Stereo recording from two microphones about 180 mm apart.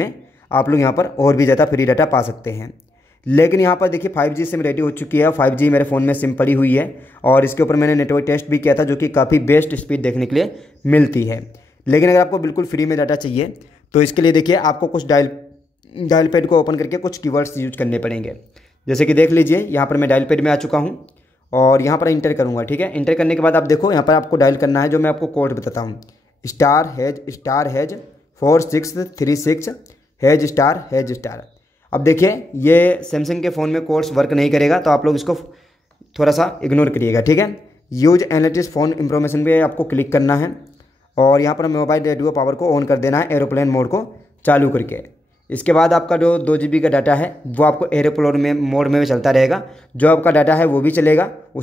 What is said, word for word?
आप लोग यहाँ पर और भी ज़्यादा फ्री डाटा पा सकते हैं। लेकिन यहाँ पर देखिए फाइव जी सिम रेडी हो चुकी है, फाइव जी मेरे फ़ोन में सिम पड़ी हुई है और इसके ऊपर मैंने नेटवर्क टेस्ट भी किया था जो कि काफ़ी बेस्ट स्पीड देखने के लिए मिलती है। लेकिन अगर आपको बिल्कुल फ्री में डाटा चाहिए तो इसके लिए देखिए आपको कुछ डायल डायल पैड को ओपन करके कुछ कीवर्ड्स यूज करने पड़ेंगे। जैसे कि देख लीजिए यहाँ पर मैं डायल पैड में आ चुका हूँ और यहाँ पर इंटर करूँगा, ठीक है। इंटर करने के बाद आप देखो यहाँ पर आपको डायल करना है जो मैं आपको कोड बताता हूँ, star has star has four six three six has star has star. अब देखिए ये सैमसंग के फ़ोन में कोड्स वर्क नहीं करेगा तो आप लोग इसको थोड़ा सा इग्नोर करिएगा, ठीक है। यूज एनालिटिक्स फ़ोन इंफॉर्मेशन पे आपको क्लिक करना है और यहाँ पर मोबाइल रेडियो पावर को ऑन कर देना है एरोप्लेन मोड को चालू करके। इसके बाद आपका जो दो जी बी का डाटा है वो आपको एरोप्लेन में मोड में चलता रहेगा, जो आपका डाटा है वो भी चलेगा।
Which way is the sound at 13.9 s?
30° left (ahead or behind).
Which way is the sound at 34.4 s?
Centre (ahead or behind).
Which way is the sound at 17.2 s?
15° left (ahead or behind).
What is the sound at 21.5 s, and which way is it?
Speech, 15° left (ahead or behind).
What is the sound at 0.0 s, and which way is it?
Speech, 15° left (ahead or behind).